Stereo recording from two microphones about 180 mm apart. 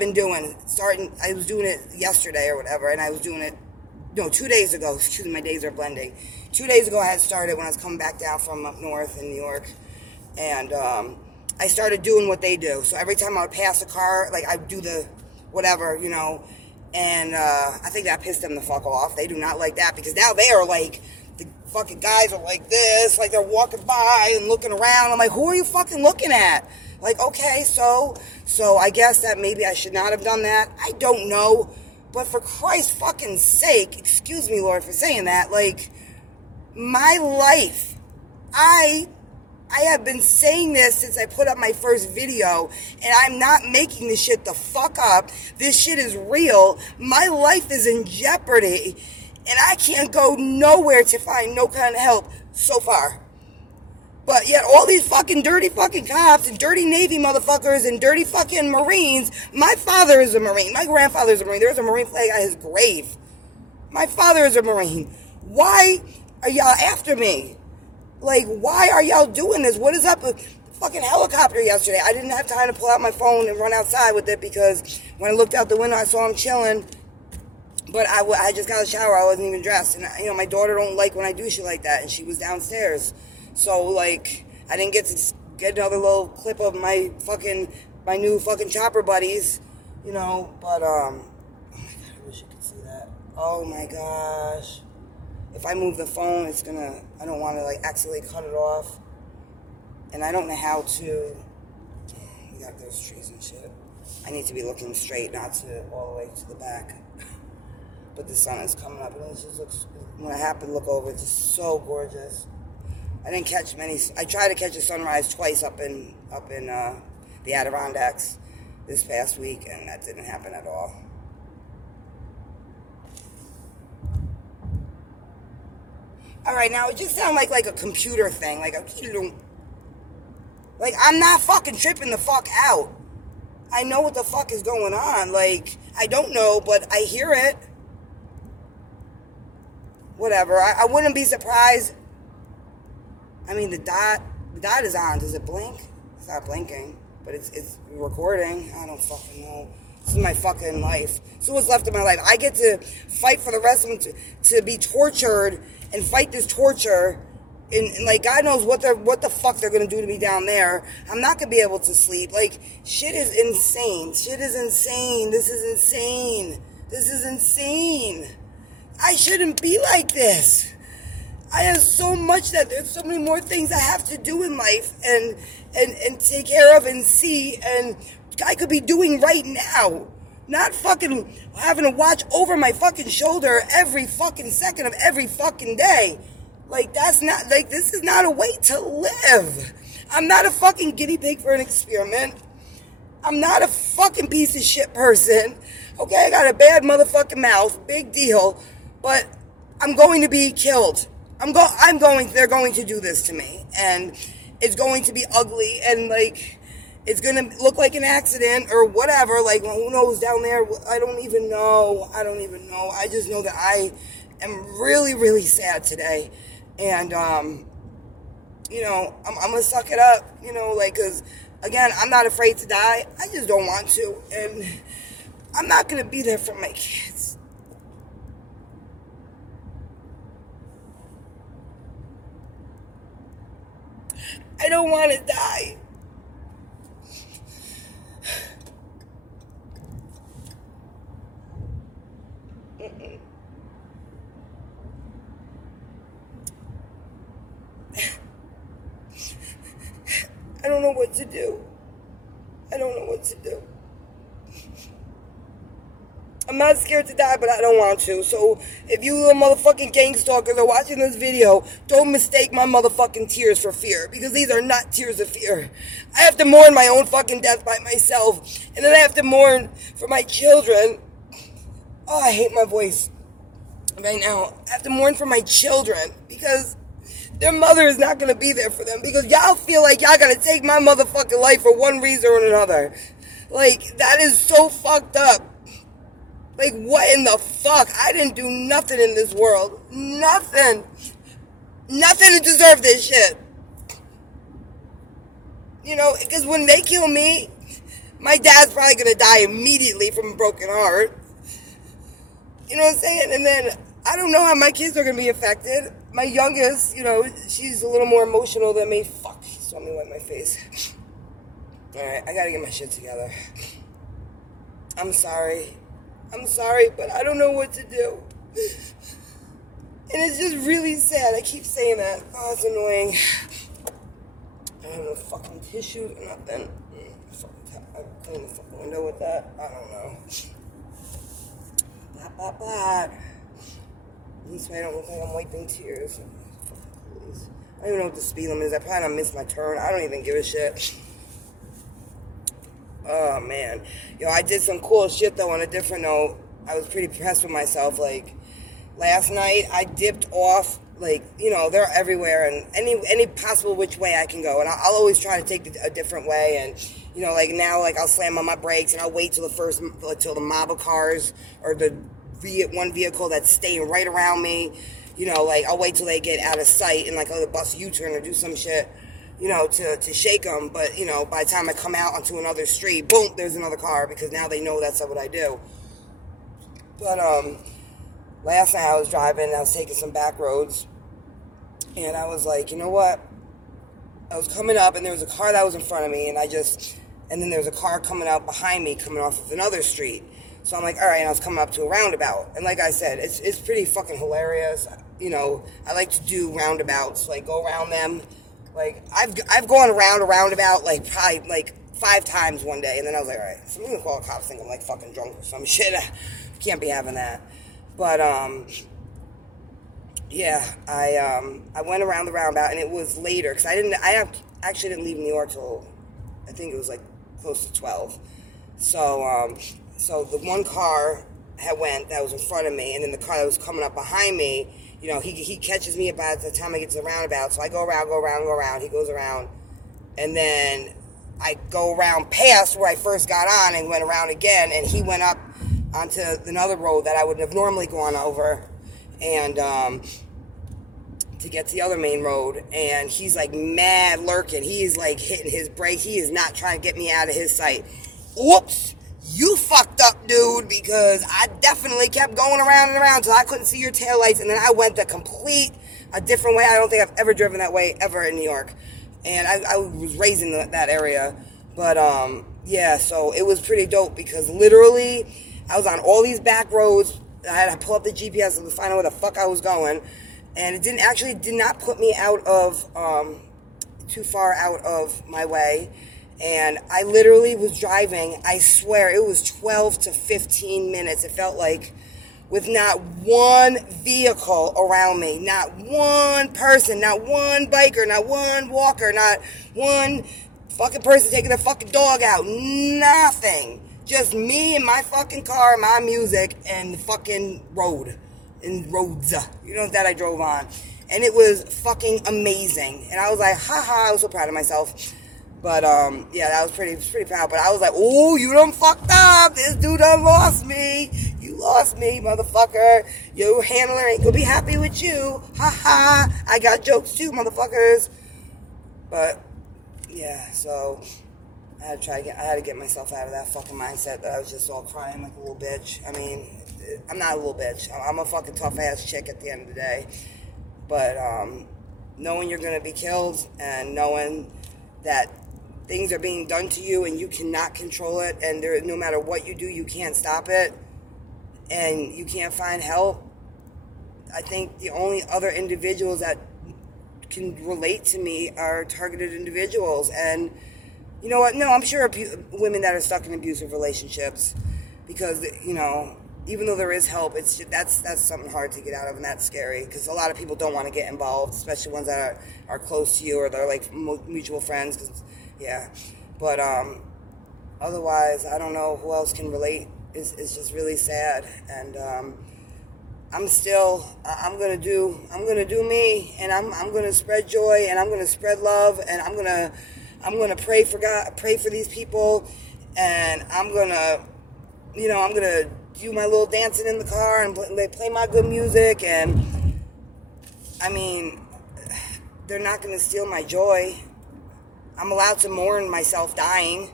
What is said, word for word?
been doing, starting, I was doing it yesterday or whatever, and I was doing it, no, two days ago, excuse me, my days are blending. Two days ago I had started when I was coming back down from up north in New York, and um, I started doing what they do. So every time I would pass a car, like I'd do the whatever, you know, and uh, I think that pissed them the fuck off. They do not like that, because now they are like, the fucking guys are like this, like they're walking by and looking around. I'm like, who are you fucking looking at? Like, okay, so, so I guess that maybe I should not have done that. I don't know. But for Christ's fucking sake, excuse me, Lord, for saying that, like, my life, I, I have been saying this since I put up my first video, and I'm not making this shit the fuck up. This shit is real. My life is in jeopardy, and I can't go nowhere to find no kind of help so far. But yet all these fucking dirty fucking cops and dirty Navy motherfuckers and dirty fucking Marines. My father is a Marine. My grandfather is a Marine. There's a Marine flag on his grave. My father is a Marine. Why are y'all after me? Like, why are y'all doing this? What is up with the fucking helicopter yesterday? I didn't have time to pull out my phone and run outside with it, because when I looked out the window, I saw him chilling. But I, I just got a shower. I wasn't even dressed. And, you know, my daughter don't like when I do shit like that. And she was downstairs. So, like, I didn't get to get another little clip of my fucking, my new fucking chopper buddies, you know, but, um, oh my God, I wish you could see that. Oh my gosh. If I move the phone, it's gonna, I don't want to, like, accidentally cut it off. And I don't know how to, you got those trees and shit. I need to be looking straight, not to all the way to the back. But the sun is coming up, and it just looks, when I happen to look over, it's just so gorgeous. I didn't catch many. I tried to catch a sunrise twice up in up in uh, the Adirondacks this past week, and that didn't happen at all. All right, now it just sounded like like a computer thing, like a like I'm not fucking tripping the fuck out. I know what the fuck is going on. Like, I don't know, but I hear it. Whatever. I, I wouldn't be surprised. I mean, the dot, the dot is on. Does it blink? It's not blinking, but it's it's recording. I don't fucking know. This is my fucking life. This is what's left of my life. I get to fight for the rest of them to, to be tortured and fight this torture And, and like God knows what they're what the fuck they're gonna do to me down there. I'm not gonna be able to sleep. Like shit is insane. Shit is insane. This is insane. This is insane. I shouldn't be like this. I have so much that there's so many more things I have to do in life and and and take care of and see, and I could be doing right now. Not fucking having to watch over my fucking shoulder every fucking second of every fucking day. Like, that's not, like, this is not a way to live. I'm not a fucking guinea pig for an experiment. I'm not a fucking piece of shit person. Okay, I got a bad motherfucking mouth, big deal, but I'm going to be killed. I'm go, I'm going, they're going to do this to me, and it's going to be ugly, and, like, it's going to look like an accident or whatever. Like, who knows down there? I don't even know. I don't even know. I just know that I am really, really sad today. And, um, you know, I'm, I'm going to suck it up, you know, like, because, again, I'm not afraid to die. I just don't want to. And I'm not going to be there for my kids. I don't want to die. Mm-mm. I don't know what to do. I don't know what to do. I'm not scared to die, but I don't want to. So if you little motherfucking gang stalkers are watching this video, don't mistake my motherfucking tears for fear, because these are not tears of fear. I have to mourn my own fucking death by myself, and then I have to mourn for my children. Oh, I hate my voice right now. I have to mourn for my children, because their mother is not going to be there for them, because y'all feel like y'all got to take my motherfucking life for one reason or another. Like, that is so fucked up. Like, what in the fuck? I didn't do nothing in this world. Nothing. Nothing to deserve this shit. You know, because when they kill me, my dad's probably going to die immediately from a broken heart. You know what I'm saying? And then I don't know how my kids are going to be affected. My youngest, you know, she's a little more emotional than me. Fuck, she saw me wipe my face. Alright, I gotta get my shit together. I'm sorry. I'm sorry, but I don't know what to do. And it's just really sad. I keep saying that. Oh, it's annoying. I don't have no fucking tissue or nothing. I'll clean the fucking window with that. I don't know. Blah, blah, blah. This way I don't look like I'm wiping tears. I don't even know what the speed limit is. I probably don't miss my turn. I don't even give a shit. Oh, man. Yo, I did some cool shit, though, on a different note. I was pretty impressed with myself. Like, last night, I dipped off. Like, you know, they're everywhere. And any any possible which way I can go. And I'll always try to take a different way. And, you know, like, now, like, I'll slam on my brakes. And I'll wait till the first, till the mob of cars or the one vehicle that's staying right around me. You know, like, I'll wait till they get out of sight and, like, I'll bust a U-turn or do some shit. You know, to, to shake them, but, you know, by the time I come out onto another street, boom, there's another car, because now they know that's what I do. But, um, last night I was driving, and I was taking some back roads, and I was like, you know what, I was coming up, and there was a car that was in front of me, and I just, and then there was a car coming out behind me, coming off of another street, so I'm like, all right, and I was coming up to a roundabout, and like I said, it's, it's pretty fucking hilarious, you know, I like to do roundabouts, like, go around them. Like, I've I've gone around a roundabout, like, probably, like, five times one day. And then I was like, all right, someone's going to call the cops, think I'm, like, fucking drunk or some shit. I can't be having that. But, um, yeah, I um I went around the roundabout, and it was later. Because I didn't, I actually didn't leave New York till, I think it was, like, close to twelve. So, um, so the one car had went that was in front of me, and then the car that was coming up behind me, you know, he he catches me about the time I get to the roundabout. So I go around, go around, go around. He goes around. And then I go around past where I first got on and went around again. And he went up onto another road that I would have normally gone over. And um, to get to the other main road. And he's like mad lurking. He's like hitting his brakes. He is not trying to get me out of his sight. Whoops. You fucked up, dude, because I definitely kept going around and around until I couldn't see your taillights, and then I went the complete, a different way. I don't think I've ever driven that way ever in New York, and I, I was raised in the, that area, but, um, yeah, so it was pretty dope, because literally, I was on all these back roads. I had to pull up the G P S to find out where the fuck I was going, and it didn't, actually did not put me out of, um, too far out of my way. And I literally was driving, I swear, it was twelve to fifteen minutes, it felt like, with not one vehicle around me, not one person, not one biker, not one walker, not one fucking person taking their fucking dog out, nothing. Just me and my fucking car, my music, and the fucking road, and roads, you know, that I drove on. And it was fucking amazing. And I was like, haha, I was so proud of myself. But, um, yeah, that was pretty, pretty proud. But I was like, oh, you done fucked up. This dude done lost me. You lost me, motherfucker. Your handler ain't gonna be happy with you. Ha ha. I got jokes too, motherfuckers. But, yeah, so I had to try to get, I had to get myself out of that fucking mindset that I was just all crying like a little bitch. I mean, I'm not a little bitch. I'm a fucking tough ass chick at the end of the day. But, um, knowing you're gonna be killed and knowing that things are being done to you and you cannot control it, and there, no matter what you do, you can't stop it, and you can't find help. I think the only other individuals that can relate to me are targeted individuals. And you know what? No, I'm sure women that are stuck in abusive relationships, because, you know, even though there is help, it's that's that's something hard to get out of, and that's scary, because a lot of people don't want to get involved, especially ones that are, are close to you or they're like mutual friends. Cause, yeah, but um, otherwise, I don't know who else can relate. It's, it's just really sad, and um, I'm still, I'm gonna do, I'm gonna do me, and I'm, I'm gonna spread joy, and I'm gonna spread love, and I'm gonna, I'm gonna pray for God, pray for these people, and I'm gonna, you know, I'm gonna do my little dancing in the car and play, play my good music, and I mean, they're not gonna steal my joy. I'm allowed to mourn myself dying.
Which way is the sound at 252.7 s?
15° right (ahead or behind).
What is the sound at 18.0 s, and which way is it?
Speech, 20° right (ahead or behind).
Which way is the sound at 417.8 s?
20° right (ahead or behind).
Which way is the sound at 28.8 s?
20° right (ahead or behind).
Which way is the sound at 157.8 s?
25° right (ahead or behind).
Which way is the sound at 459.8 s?
25° right (ahead or behind).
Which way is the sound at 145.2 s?
50° right (ahead or behind).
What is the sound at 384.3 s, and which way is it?
Speech, 25° right (ahead or behind).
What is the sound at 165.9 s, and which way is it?
Speech, 25° right (ahead or behind).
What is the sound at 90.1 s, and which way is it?
Speech, 25° right (ahead or behind).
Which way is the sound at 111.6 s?
30° right (ahead or behind).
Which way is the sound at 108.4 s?
25° right (ahead or behind).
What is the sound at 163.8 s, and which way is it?
Speech, 50° right (ahead or behind).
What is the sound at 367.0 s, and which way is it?
Speech, 20° right (ahead or behind).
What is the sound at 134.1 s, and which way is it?
Speech, 25° right (ahead or behind).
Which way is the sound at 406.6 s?
25° right (ahead or behind).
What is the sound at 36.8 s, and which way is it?
Speech, 25° right (ahead or behind).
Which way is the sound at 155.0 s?
50° right (ahead or behind).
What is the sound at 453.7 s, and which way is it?
Speech, 25° right (ahead or behind).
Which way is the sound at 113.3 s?
20° right (ahead or behind).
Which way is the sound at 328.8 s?
20° right (ahead or behind).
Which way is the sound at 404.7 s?
15° right (ahead or behind).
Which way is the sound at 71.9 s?
20° right (ahead or behind).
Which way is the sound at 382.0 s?
20° right (ahead or behind).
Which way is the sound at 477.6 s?
25° right (ahead or behind).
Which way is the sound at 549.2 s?
20° right (ahead or behind).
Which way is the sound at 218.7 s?
25° right (ahead or behind).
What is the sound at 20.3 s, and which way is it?
Speech, 15° right (ahead or behind).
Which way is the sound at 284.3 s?
25° right (ahead or behind).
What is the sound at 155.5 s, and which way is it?
Speech, 25° right (ahead or behind).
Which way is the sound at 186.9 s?
20° right (ahead or behind).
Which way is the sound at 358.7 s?
20° right (ahead or behind).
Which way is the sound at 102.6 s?
30° right (ahead or behind).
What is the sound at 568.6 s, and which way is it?
Speech, 25° right (ahead or behind).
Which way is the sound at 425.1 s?
15° right (ahead or behind).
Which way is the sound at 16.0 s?
25° right (ahead or behind).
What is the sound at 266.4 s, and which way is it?
Speech, 25° right (ahead or behind).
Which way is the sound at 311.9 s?
20° right (ahead or behind).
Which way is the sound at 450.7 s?
25° right (ahead or behind).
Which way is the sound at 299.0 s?
20° right (ahead or behind).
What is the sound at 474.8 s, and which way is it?
Speech, 25° right (ahead or behind).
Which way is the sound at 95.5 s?
25° right (ahead or behind).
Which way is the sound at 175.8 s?
20° right (ahead or behind).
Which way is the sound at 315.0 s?
25° right (ahead or behind).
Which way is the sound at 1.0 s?
25° right (ahead or behind).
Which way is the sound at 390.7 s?
20° right (ahead or behind).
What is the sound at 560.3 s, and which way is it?
Speech, 25° right (ahead or behind).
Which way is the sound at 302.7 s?
20° right (ahead or behind).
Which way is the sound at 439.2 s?
20° right (ahead or behind).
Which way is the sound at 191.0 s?
20° right (ahead or behind).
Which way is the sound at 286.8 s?
25° right (ahead or behind).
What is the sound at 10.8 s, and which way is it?
Speech, 25° right (ahead or behind).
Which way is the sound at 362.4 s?
15° right (ahead or behind).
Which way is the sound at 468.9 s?
20° right (ahead or behind).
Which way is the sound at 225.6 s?
25° right (ahead or behind).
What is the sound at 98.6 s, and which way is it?
Speech, 50° right (ahead or behind).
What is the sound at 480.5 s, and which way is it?
Speech, 25° right (ahead or behind).